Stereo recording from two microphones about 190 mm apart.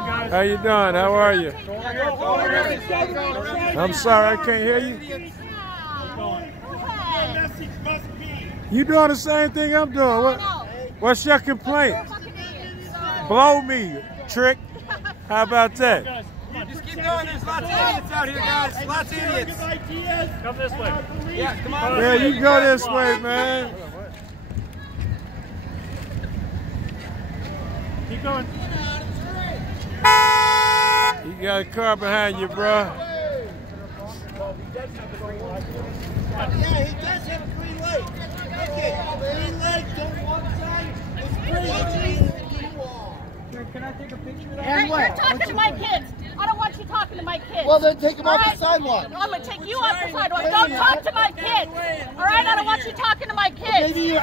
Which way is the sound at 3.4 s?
40° left (ahead or behind).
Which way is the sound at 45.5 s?
30° right (ahead or behind).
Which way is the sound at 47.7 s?
25° left (ahead or behind).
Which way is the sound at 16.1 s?
35° left (ahead or behind).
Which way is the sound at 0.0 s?
15° left (ahead or behind).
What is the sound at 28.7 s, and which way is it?
Vehicle, 30° left (ahead or behind).